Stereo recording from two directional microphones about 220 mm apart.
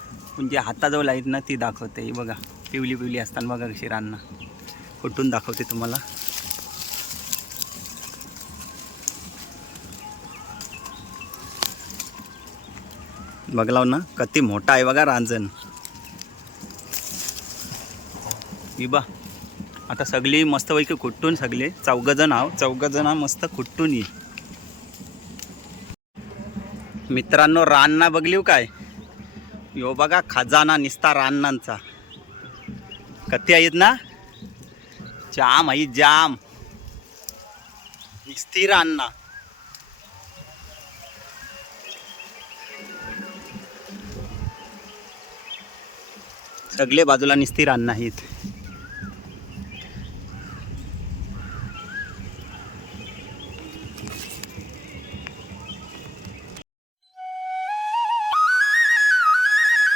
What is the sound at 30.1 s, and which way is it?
Speech, centre (ahead or behind).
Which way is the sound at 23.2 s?
5° right (ahead or behind).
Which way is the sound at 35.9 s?
Centre (ahead or behind).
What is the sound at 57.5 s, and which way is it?
Flute, centre (ahead or behind).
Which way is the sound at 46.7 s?
5° left (ahead or behind).